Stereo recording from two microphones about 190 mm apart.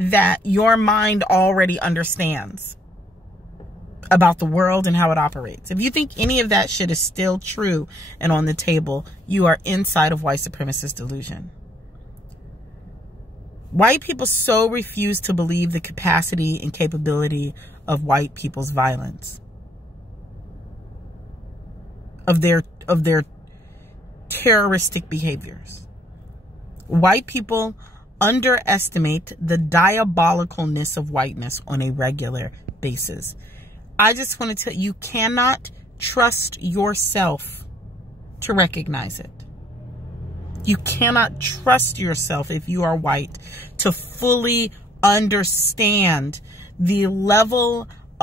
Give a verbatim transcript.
that your mind already understands about the world and how it operates. If you think any of that shit is still true and on the table, you are inside of white supremacist delusion. White people so refuse to believe the capacity and capability of white people's violence, of their of their terroristic behaviors. White people underestimate the diabolicalness of whiteness on a regular basis. I just want to tell you, you cannot trust yourself to recognize it. You cannot trust yourself, if you are white, to fully understand the level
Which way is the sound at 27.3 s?
15° right (ahead or behind).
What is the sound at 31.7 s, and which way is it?
Speech, 15° left (ahead or behind).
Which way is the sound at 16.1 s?
15° right (ahead or behind).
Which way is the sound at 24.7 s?
15° right (ahead or behind).